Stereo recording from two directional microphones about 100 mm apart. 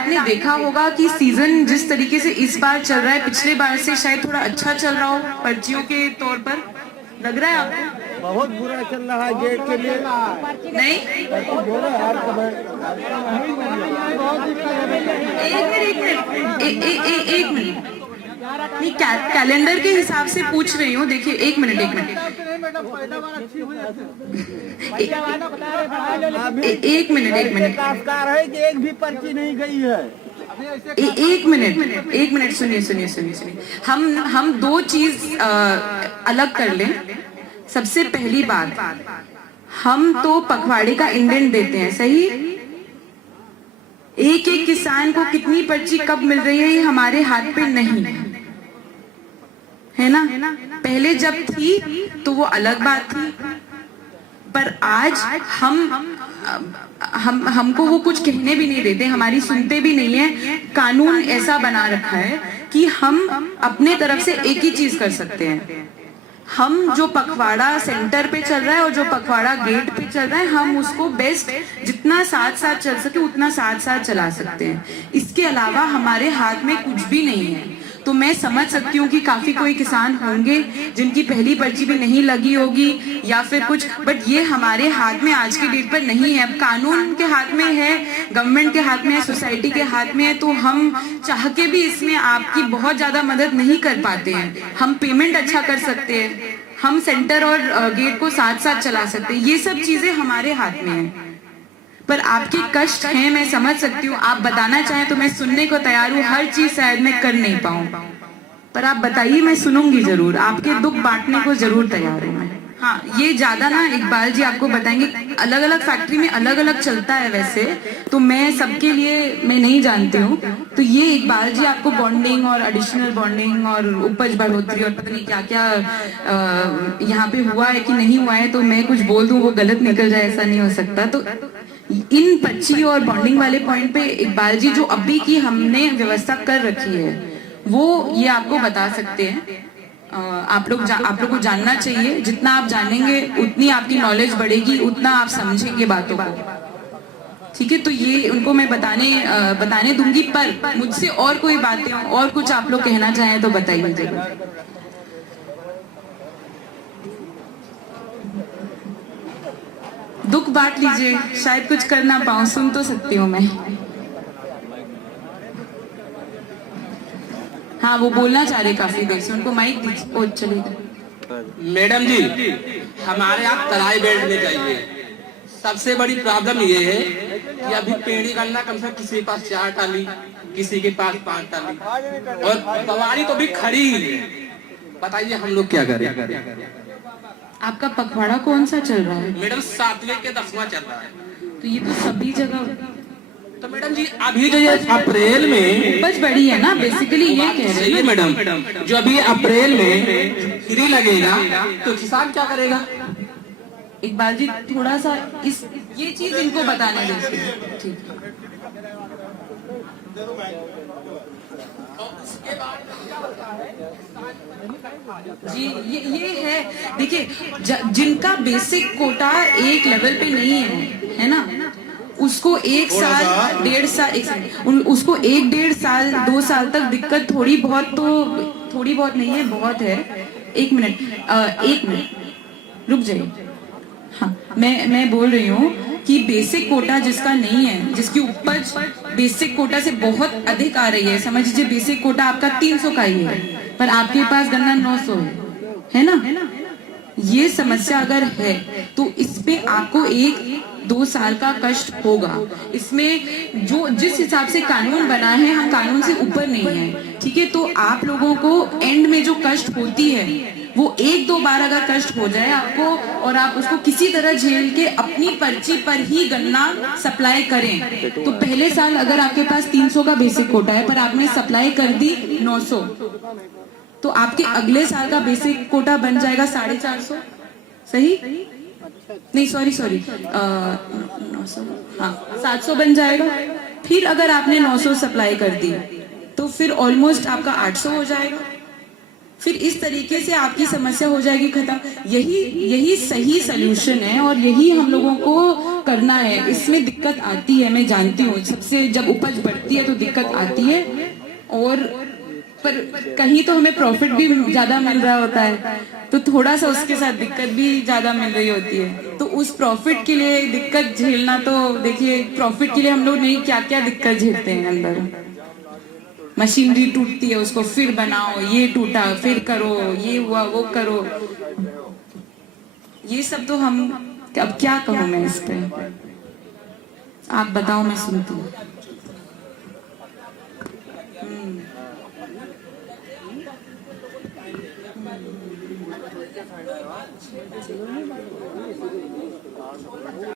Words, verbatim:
आपने देखा होगा कि सीजन जिस तरीके से इस बार चल रहा है, पिछले बार से शायद थोड़ा अच्छा चल रहा हो पर्चियों के तौर पर, लग रहा है आपको? बहुत बुरा चल रहा है गेट के लिए। नहीं एक मिनट एक मिनट नहीं, कैलेंडर के हिसाब से पूछ रही हूँ। देखिए एक मिनट एक मिनट एक मिनट एक मिनट है, एक भी पर्ची नहीं गई है। ए, एक मिनट एक मिनट सुनिए सुनिए सुनिए सुनिए हम हम दो चीज आ, अलग कर लें। सबसे पहली बात, हम तो पखवाड़े का इंडेंट देते हैं, सही? एक एक किसान को कितनी पर्ची कब मिल रही है ये हमारे हाथ पे नहीं है ना। पहले जब थी तो वो अलग बात थी, पर आज हम हम हमको वो कुछ कहने भी नहीं देते, हमारी सुनते भी नहीं है। कानून ऐसा बना रखा है कि हम अपने तरफ से एक ही चीज कर सकते हैं। हम जो पखवाड़ा सेंटर पे चल रहा है और जो पखवाड़ा गेट पे चल रहा है, हम उसको बेस्ट जितना साथ साथ चल सके उतना साथ साथ चला सकते हैं। इसके अलावा हमारे हाथ में कुछ भी नहीं है। तो मैं समझ सकती हूँ कि काफी कोई किसान होंगे जिनकी पहली पर्ची भी नहीं लगी होगी या फिर कुछ, बट ये हमारे हाथ में आज के डेट पर नहीं है। अब कानून के हाथ में है, गवर्नमेंट के हाथ में है, सोसाइटी के हाथ में है, तो हम चाह के भी इसमें आपकी बहुत ज्यादा मदद नहीं कर पाते हैं। हम पेमेंट अच्छा कर सकते हैं, हम सेंटर और गेट को साथ साथ चला सकते हैं, ये सब चीजें हमारे हाथ में है। पर आपके कष्ट हैं, मैं समझ सकती हूँ। आप बताना चाहें तो मैं सुनने को तैयार हूँ। हर चीज शायद मैं कर नहीं पाऊँ, पर आप बताइए, मैं सुनूंगी जरूर। आपके दुख बांटने को जरूर तैयार हूँ मैं। हाँ, ये ज्यादा ना इकबाल जी आपको बताएंगे, अलग अलग फैक्ट्री में अलग अलग चलता है वैसे, तो मैं सबके लिए मैं नहीं जानती हूँ। तो ये इकबाल जी आपको बॉन्डिंग और एडिशनल बॉन्डिंग और उपज बढ़ोतरी और पता नहीं क्या क्या यहाँ पे हुआ है कि नहीं हुआ है, तो मैं कुछ बोल दूँ वो गलत निकल जाए, ऐसा नहीं हो सकता। तो इन पर्ची और बॉन्डिंग वाले पॉइंट पे इकबाल जी जो अभी की हमने व्यवस्था कर रखी है वो ये आपको बता सकते हैं। आप लोग आप लोग को जानना चाहिए, जितना आप जानेंगे उतनी आपकी नॉलेज बढ़ेगी, उतना आप समझेंगे बातों को, ठीक है? तो ये उनको मैं बताने बताने दूंगी, पर मुझसे और कोई बातें और कुछ आप लोग कहना चाहें तो बताइए जरूर। दुख बांट लीजिए, शायद कुछ कर ना पाऊं, सुन तो सकती हूँ मैं। हाँ, वो बोलना चाह रहे काफी देर से, उनको माइक दीजिए। चलिए मैडम जी, हमारे यहाँ तराई बैठने चाहिए। सबसे बड़ी प्रॉब्लम ये है कि अभी पेड़ी गन्ना कम से कम किसी के पास चार टाली, किसी के पास पांच टाली, और सवारी तो भी खड़ी ही है। बताइए हम लोग क्या करें? आपका पखवाड़ा कौन सा चल रहा है? मैडम सातवें के दसवां चल रहा है। तो ये तो सभी जगह। तो मैडम जी अभी जो ये अप्रैल में बस बड़ी है ना, बेसिकली ये कह रहे हैं मैडम, जो अभी अप्रैल में फ्री लगेगा तो किसान क्या करेगा? इकबाल जी थोड़ा सा इस ये चीज इनको बताने दीजिए। ठीक है। जी ये ये है, देखिए जिनका बेसिक कोटा एक लेवल पे नहीं है, है ना, उसको एक साल डेढ़ साल एक साल उसको एक डेढ़ साल दो साल तक दिक्कत थोड़ी बहुत, तो थोड़ी बहुत नहीं है, बहुत है। एक मिनट एक मिनट रुक जाइए। हाँ मैं मैं बोल रही हूँ कि बेसिक कोटा जिसका नहीं है, जिसकी उपज बेसिक कोटा से बहुत अधिक आ रही है, समझ लीजिए बेसिक कोटा आपका तीन सौ का ही है पर आपके पास गन्ना नौ सौ है, है ना, ये समस्या अगर है तो इसमें आपको एक दो साल का कष्ट होगा। इसमें जो जिस हिसाब से कानून बना है, हम कानून से ऊपर नहीं है, ठीक है। तो आप लोगों को एंड में जो कष्ट होती है वो एक दो बार अगर कष्ट हो जाए आपको और आप उसको किसी तरह झेल के अपनी पर्ची पर ही गन्ना सप्लाई करें, तो पहले साल अगर आपके पास तीन सौ का बेसिक कोटा है पर आपने सप्लाई कर दी नौ सौ, तो आपके अगले साल का बेसिक कोटा बन जाएगा साढ़े चार सौ। सही नहीं, सॉरी सॉरी नौ सौ, हाँ सात सौ बन जाएगा। फिर अगर आपने नौ सौ सप्लाई कर दी तो फिर ऑलमोस्ट आपका आठ सौ हो जाएगा। फिर इस तरीके से आपकी समस्या हो जाएगी खत्म। यही यही सही सलूशन है और यही हम लोगों को करना है। इसमें दिक्कत आती है, मैं जानती हूँ, सबसे जब उपज बढ़ती है तो दिक्कत आती है, और पर कहीं तो हमें प्रॉफिट भी ज्यादा मिल रहा होता है तो थोड़ा सा उसके साथ दिक्कत भी ज्यादा मिल रही होती है। तो उस प्रॉफिट के लिए दिक्कत झेलना, तो देखिए प्रॉफिट के लिए हम लोग नहीं क्या क्या दिक्कत झेलते हैं। अंदर मशीनरी टूटती है, उसको फिर बनाओ, ये टूटा फिर करो, ये हुआ वो करो, ये सब तो हम अब क्या कहूँ मैं इस पे, आप बताओ, मैं सुनती हूँ।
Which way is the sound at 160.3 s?
50° left (ahead or behind).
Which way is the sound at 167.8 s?
55° left (ahead or behind).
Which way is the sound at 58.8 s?
10° left (ahead or behind).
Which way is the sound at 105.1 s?
15° left (ahead or behind).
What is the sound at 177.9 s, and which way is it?
A man's voice, 35° left (ahead or behind).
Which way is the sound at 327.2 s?
25° left (ahead or behind).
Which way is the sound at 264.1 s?
40° left (ahead or behind).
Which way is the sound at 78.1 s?
25° left (ahead or behind).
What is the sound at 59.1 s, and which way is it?
A woman's voice, 25° left (ahead or behind).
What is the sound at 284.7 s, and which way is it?
A woman's voice, 25° left (ahead or behind).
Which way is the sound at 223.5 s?
45° left (ahead or behind).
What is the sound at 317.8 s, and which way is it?
A woman's voice, 25° left (ahead or behind).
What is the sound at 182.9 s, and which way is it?
Speech, 30° left (ahead or behind).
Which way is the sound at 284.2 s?
40° left (ahead or behind).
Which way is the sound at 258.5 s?
35° left (ahead or behind).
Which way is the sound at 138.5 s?
35° left (ahead or behind).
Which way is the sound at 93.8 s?
5° left (ahead or behind).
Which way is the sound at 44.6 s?
30° left (ahead or behind).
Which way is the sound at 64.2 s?
30° left (ahead or behind).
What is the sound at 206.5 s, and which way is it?
A woman's voice, 45° left (ahead or behind).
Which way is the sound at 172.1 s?
25° left (ahead or behind).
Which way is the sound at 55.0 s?
25° left (ahead or behind).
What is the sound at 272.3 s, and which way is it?
Speech, 50° left (ahead or behind).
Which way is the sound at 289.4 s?
40° left (ahead or behind).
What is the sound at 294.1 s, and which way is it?
Speech, 50° left (ahead or behind).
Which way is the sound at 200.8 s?
45° left (ahead or behind).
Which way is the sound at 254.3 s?
50° left (ahead or behind).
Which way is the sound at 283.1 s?
40° left (ahead or behind).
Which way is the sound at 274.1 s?
45° left (ahead or behind).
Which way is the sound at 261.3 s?
45° left (ahead or behind).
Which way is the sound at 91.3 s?
35° left (ahead or behind).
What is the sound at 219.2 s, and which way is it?
A woman's voice, 40° left (ahead or behind).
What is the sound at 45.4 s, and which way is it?
A woman's voice, 20° left (ahead or behind).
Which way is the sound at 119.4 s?
45° left (ahead or behind).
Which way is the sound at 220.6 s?
45° left (ahead or behind).